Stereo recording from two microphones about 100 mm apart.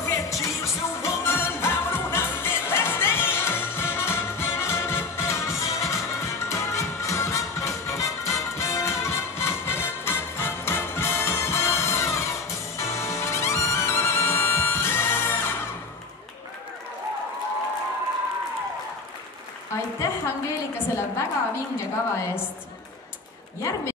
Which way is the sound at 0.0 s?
35° left (ahead or behind).